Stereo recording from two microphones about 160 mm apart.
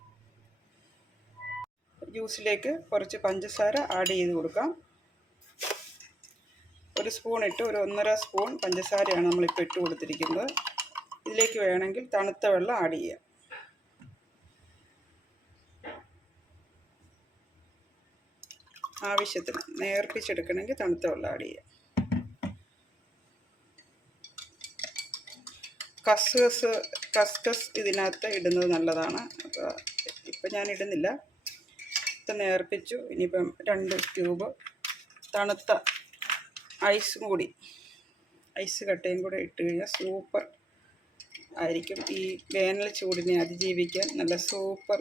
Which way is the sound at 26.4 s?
5° left (ahead or behind).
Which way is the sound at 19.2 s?
Centre (ahead or behind).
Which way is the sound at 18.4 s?
15° right (ahead or behind).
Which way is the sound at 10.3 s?
15° right (ahead or behind).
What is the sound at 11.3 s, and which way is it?
Speech, centre (ahead or behind).